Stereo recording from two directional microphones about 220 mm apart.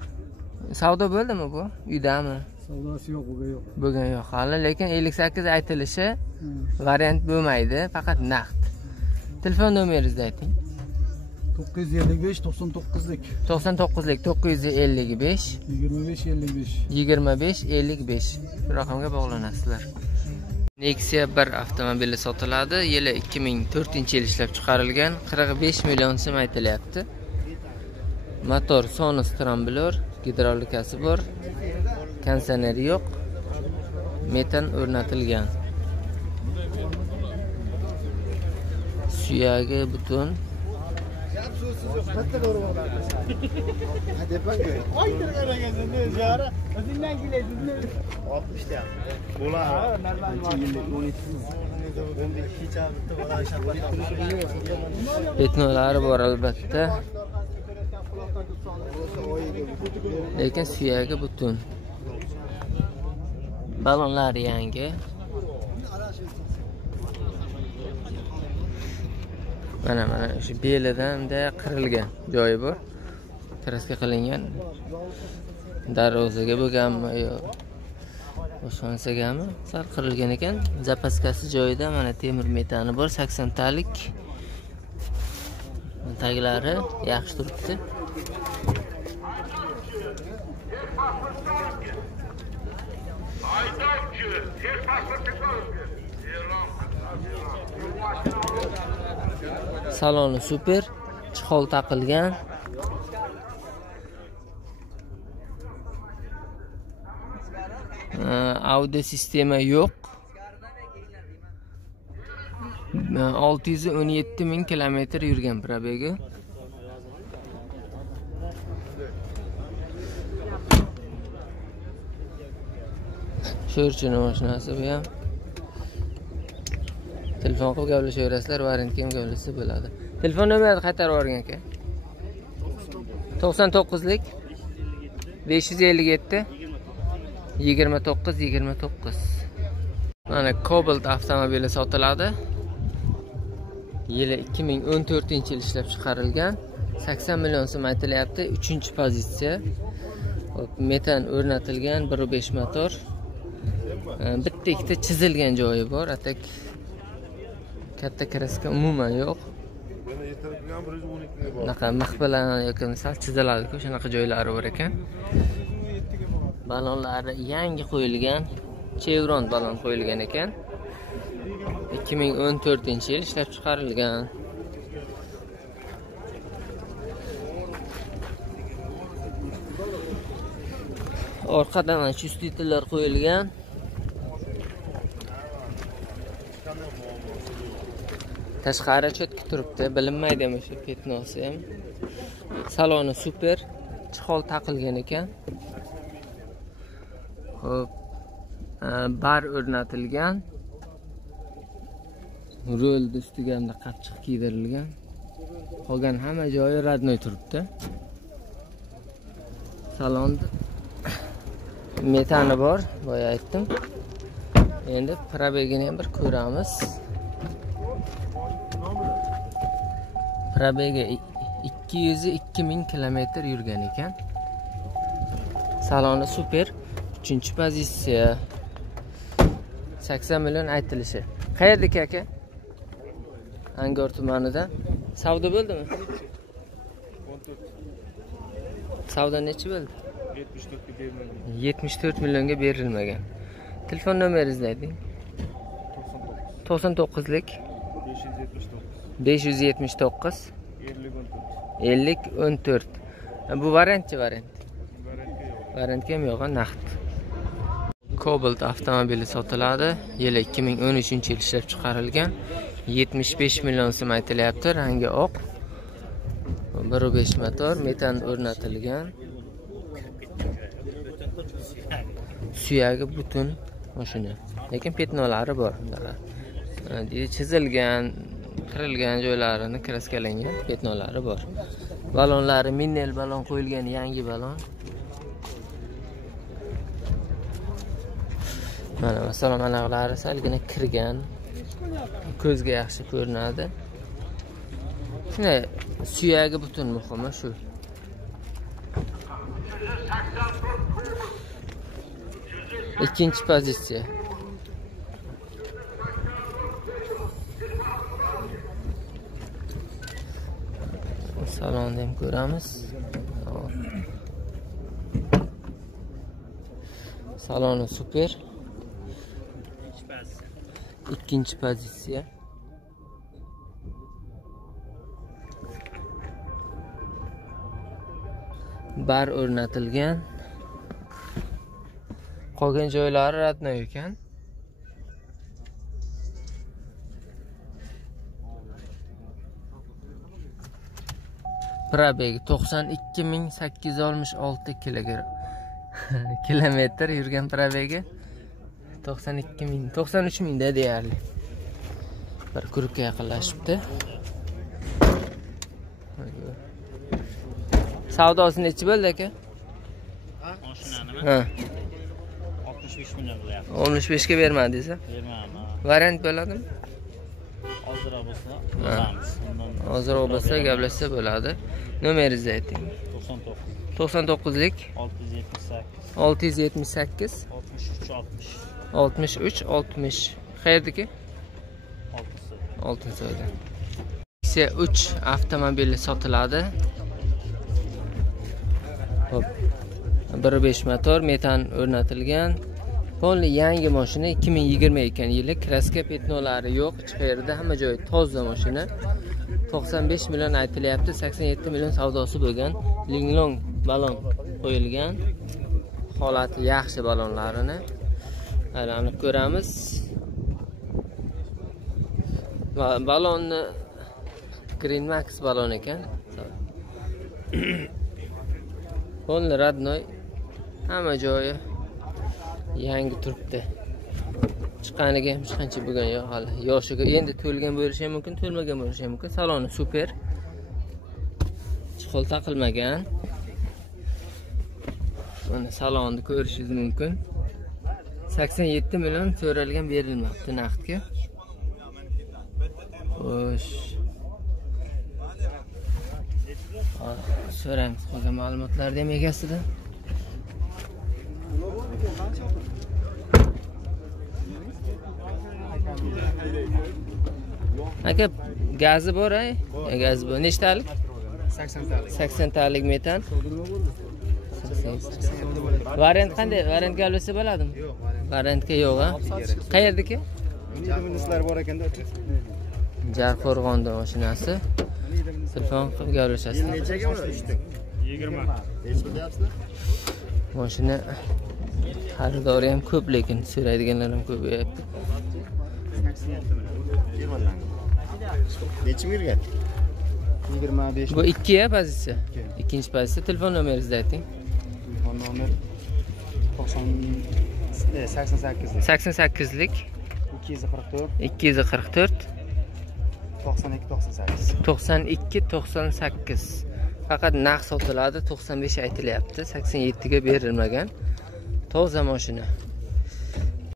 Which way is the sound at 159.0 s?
20° left (ahead or behind).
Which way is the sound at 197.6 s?
15° left (ahead or behind).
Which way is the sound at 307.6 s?
45° right (ahead or behind).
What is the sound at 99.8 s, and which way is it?
A man's voice, 20° left (ahead or behind).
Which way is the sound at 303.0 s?
20° left (ahead or behind).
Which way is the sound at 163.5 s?
10° left (ahead or behind).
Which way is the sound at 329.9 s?
5° right (ahead or behind).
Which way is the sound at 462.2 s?
35° left (ahead or behind).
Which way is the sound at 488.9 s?
40° left (ahead or behind).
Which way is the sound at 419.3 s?
25° left (ahead or behind).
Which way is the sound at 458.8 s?
40° left (ahead or behind).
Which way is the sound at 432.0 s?
30° left (ahead or behind).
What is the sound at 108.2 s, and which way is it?
Speech, 30° left (ahead or behind).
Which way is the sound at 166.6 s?
15° left (ahead or behind).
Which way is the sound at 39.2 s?
25° left (ahead or behind).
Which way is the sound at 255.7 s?
20° left (ahead or behind).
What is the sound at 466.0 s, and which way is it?
Speech, 35° left (ahead or behind).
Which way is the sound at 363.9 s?
5° right (ahead or behind).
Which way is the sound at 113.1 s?
30° left (ahead or behind).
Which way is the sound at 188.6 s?
15° left (ahead or behind).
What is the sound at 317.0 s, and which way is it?
Speech, 20° left (ahead or behind).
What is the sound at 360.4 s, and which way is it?
Speech, 35° left (ahead or behind).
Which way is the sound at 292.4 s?
10° left (ahead or behind).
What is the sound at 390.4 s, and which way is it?
Speech, 30° left (ahead or behind).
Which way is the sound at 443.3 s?
35° left (ahead or behind).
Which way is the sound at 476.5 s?
5° left (ahead or behind).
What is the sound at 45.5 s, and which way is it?
Speech, 35° right (ahead or behind).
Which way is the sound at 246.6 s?
5° left (ahead or behind).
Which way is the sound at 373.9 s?
5° left (ahead or behind).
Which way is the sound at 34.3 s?
15° left (ahead or behind).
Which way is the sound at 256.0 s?
10° left (ahead or behind).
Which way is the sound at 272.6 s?
5° left (ahead or behind).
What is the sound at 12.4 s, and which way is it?
Speech, 35° left (ahead or behind).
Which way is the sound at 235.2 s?
35° left (ahead or behind).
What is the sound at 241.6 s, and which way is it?
Speech, 5° left (ahead or behind).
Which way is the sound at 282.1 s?
15° left (ahead or behind).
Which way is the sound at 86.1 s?
25° left (ahead or behind).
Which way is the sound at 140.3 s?
10° left (ahead or behind).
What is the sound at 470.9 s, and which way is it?
Speech, 45° left (ahead or behind).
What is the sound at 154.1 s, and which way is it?
Speech, 30° left (ahead or behind).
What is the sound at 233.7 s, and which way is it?
Speech, 20° left (ahead or behind).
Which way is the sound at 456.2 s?
45° right (ahead or behind).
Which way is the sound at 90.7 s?
45° right (ahead or behind).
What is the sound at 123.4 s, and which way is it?
Speech, 20° left (ahead or behind).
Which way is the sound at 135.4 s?
15° left (ahead or behind).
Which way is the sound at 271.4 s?
45° left (ahead or behind).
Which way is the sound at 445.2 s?
50° right (ahead or behind).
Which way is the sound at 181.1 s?
30° left (ahead or behind).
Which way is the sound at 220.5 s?
20° left (ahead or behind).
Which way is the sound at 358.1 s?
10° left (ahead or behind).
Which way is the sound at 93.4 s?
50° right (ahead or behind).